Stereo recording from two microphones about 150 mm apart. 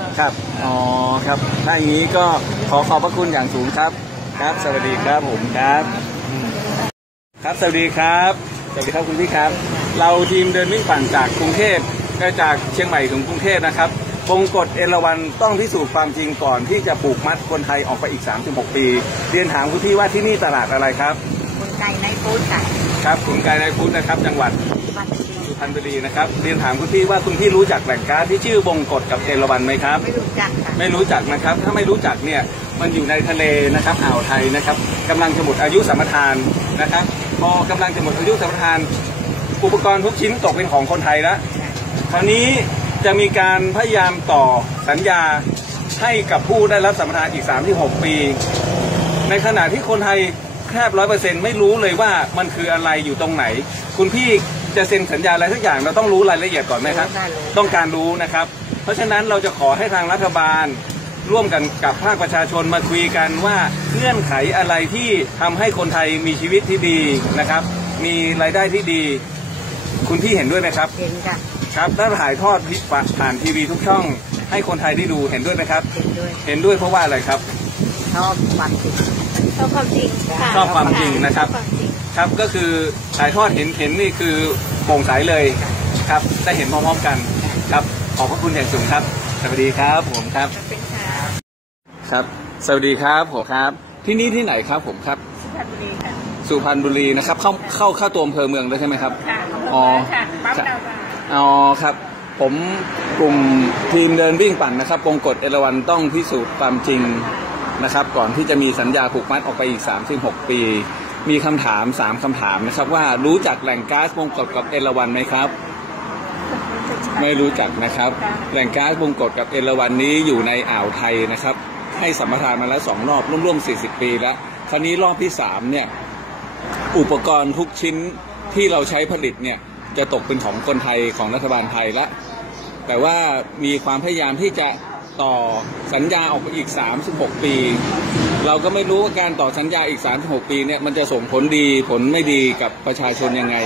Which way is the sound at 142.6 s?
45° right (ahead or behind).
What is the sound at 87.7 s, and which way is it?
Speech, 5° left (ahead or behind).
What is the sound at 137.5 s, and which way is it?
Speech, centre (ahead or behind).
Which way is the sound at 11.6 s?
Centre (ahead or behind).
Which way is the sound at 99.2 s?
15° right (ahead or behind).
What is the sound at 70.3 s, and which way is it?
Speech, 15° left (ahead or behind).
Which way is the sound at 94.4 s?
35° right (ahead or behind).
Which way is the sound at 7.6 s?
15° right (ahead or behind).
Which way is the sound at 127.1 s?
40° right (ahead or behind).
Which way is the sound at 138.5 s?
45° right (ahead or behind).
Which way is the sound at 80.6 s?
Centre (ahead or behind).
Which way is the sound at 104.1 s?
30° right (ahead or behind).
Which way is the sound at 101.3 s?
25° right (ahead or behind).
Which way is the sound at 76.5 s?
Centre (ahead or behind).